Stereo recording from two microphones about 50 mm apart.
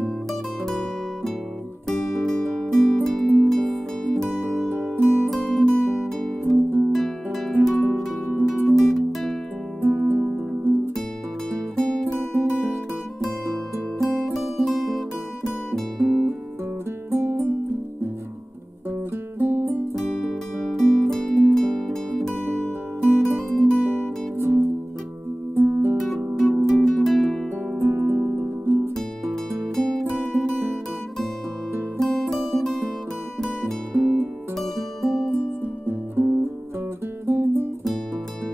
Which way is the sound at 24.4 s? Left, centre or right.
Right.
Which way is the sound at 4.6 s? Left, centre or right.
Right.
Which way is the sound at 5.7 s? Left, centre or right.
Centre.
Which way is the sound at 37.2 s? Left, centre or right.
Right.